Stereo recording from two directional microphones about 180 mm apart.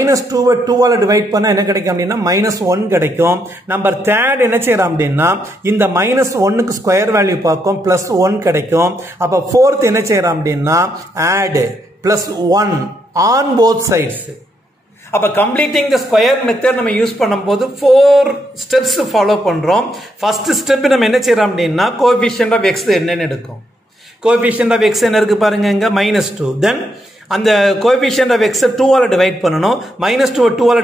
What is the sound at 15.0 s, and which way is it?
A man's voice, 15° left (ahead or behind).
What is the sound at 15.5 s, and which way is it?
A man's voice, 5° left (ahead or behind).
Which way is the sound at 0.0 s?
20° right (ahead or behind).